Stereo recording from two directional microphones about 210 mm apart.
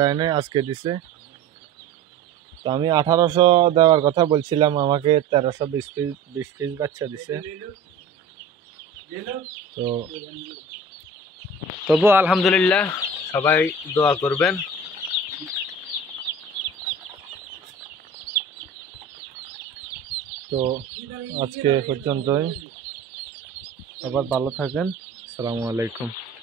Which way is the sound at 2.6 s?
20° right (ahead or behind).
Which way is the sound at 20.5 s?
25° right (ahead or behind).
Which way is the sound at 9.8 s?
25° right (ahead or behind).